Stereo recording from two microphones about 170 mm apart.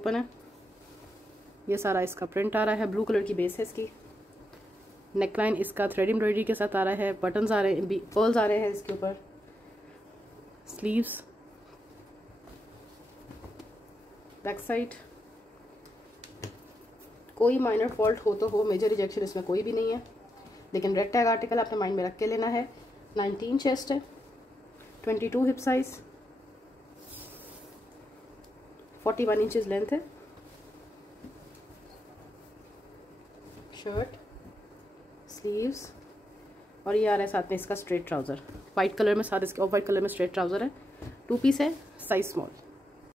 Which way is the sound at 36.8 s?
5° left (ahead or behind).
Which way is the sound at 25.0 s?
15° left (ahead or behind).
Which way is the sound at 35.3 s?
20° left (ahead or behind).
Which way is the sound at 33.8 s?
25° left (ahead or behind).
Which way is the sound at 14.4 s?
10° left (ahead or behind).